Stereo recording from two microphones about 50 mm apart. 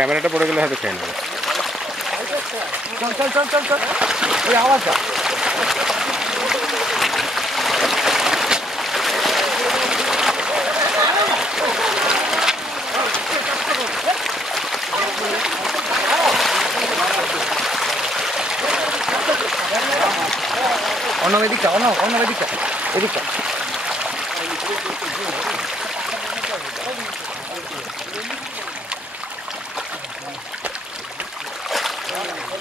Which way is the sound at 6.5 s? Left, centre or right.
Centre.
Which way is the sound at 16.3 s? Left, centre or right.
Centre.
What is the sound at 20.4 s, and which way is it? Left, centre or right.
Stream, centre.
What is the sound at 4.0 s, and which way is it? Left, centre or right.
Speech, centre.